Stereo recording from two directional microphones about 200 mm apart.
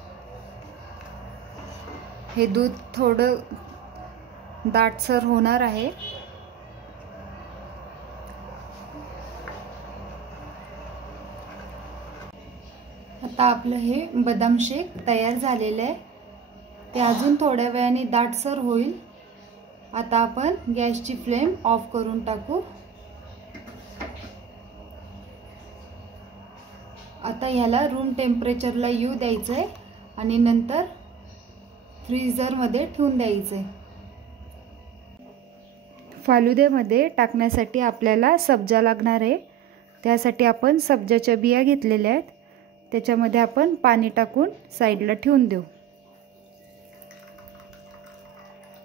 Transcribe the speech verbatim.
हे दूध थोडं दाटसर होणार आहे. आता आपलं हे बदाम शेक तयार झालेलं आहे. ते अजून थोड्या वेळाने दाटसर होईल. आता आपण गॅसची फ्लेम ऑफ करून टाकू. आता ह्याला रूम टेम्परेचरला येऊ द्यायचं आहे आणि नंतर फ्रीझरमध्ये ठेवून द्यायचं आहे. फालुद्यामध्ये टाकण्यासाठी आपल्याला सब्जा लागणार आहे. त्यासाठी आपण सब्जाच्या बिया घेतलेल्या आहेत. त्याच्यामध्ये आपण पाणी टाकून साईडला ठेवून देऊ.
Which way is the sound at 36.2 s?
50° right (ahead or behind).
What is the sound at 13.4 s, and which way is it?
A woman's voice, 30° right (ahead or behind).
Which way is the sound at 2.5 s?
55° right (ahead or behind).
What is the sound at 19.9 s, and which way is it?
A woman's voice, 35° right (ahead or behind).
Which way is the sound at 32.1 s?
30° right (ahead or behind).